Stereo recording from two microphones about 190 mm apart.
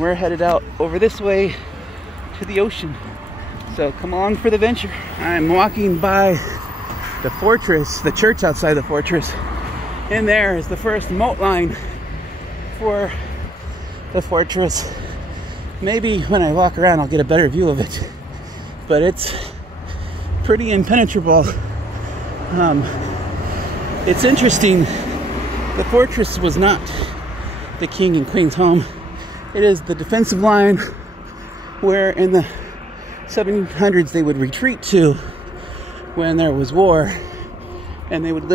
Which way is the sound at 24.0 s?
35° right (ahead or behind).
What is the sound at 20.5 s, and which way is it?
Speech, 35° right (ahead or behind).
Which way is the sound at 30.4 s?
10° right (ahead or behind).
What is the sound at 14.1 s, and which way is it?
Speech, 20° right (ahead or behind).